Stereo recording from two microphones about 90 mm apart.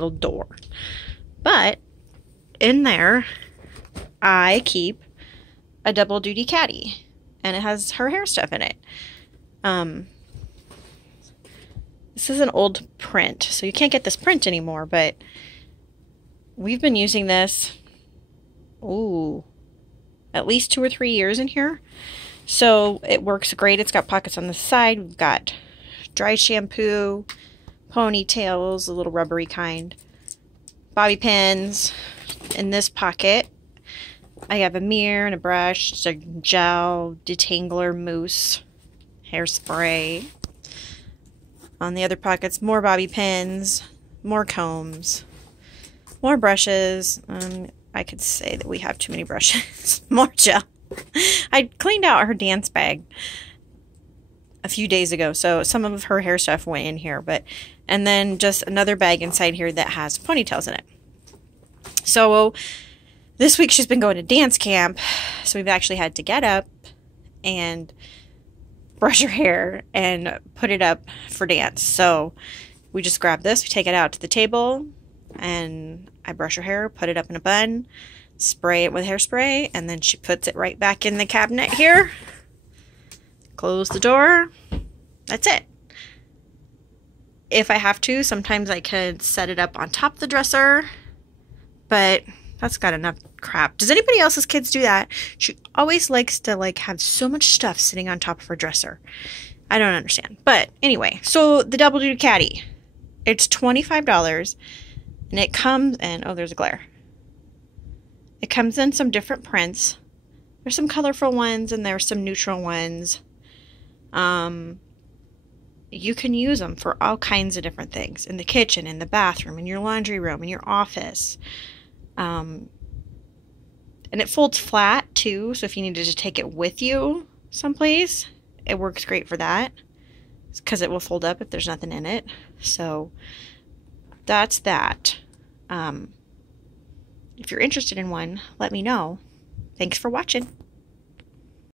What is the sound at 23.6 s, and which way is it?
A woman's voice, 65° left (ahead or behind).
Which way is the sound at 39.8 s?
10° left (ahead or behind).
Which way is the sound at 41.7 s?
Centre (ahead or behind).